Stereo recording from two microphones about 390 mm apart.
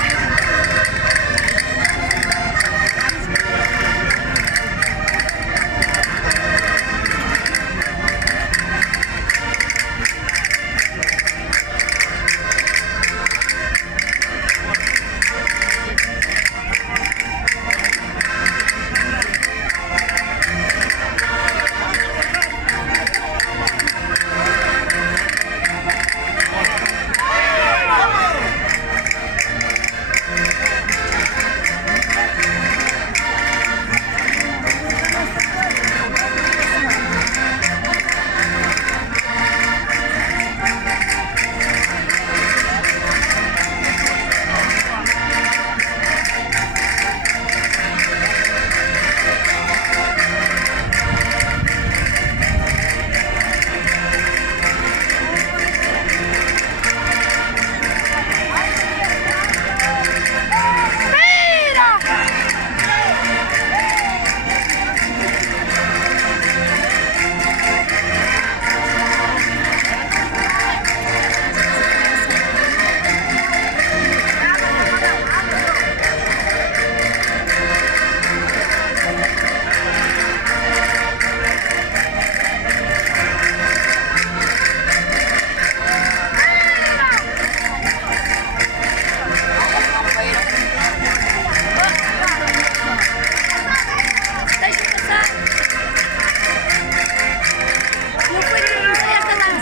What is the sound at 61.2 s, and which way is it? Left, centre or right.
Cat, centre.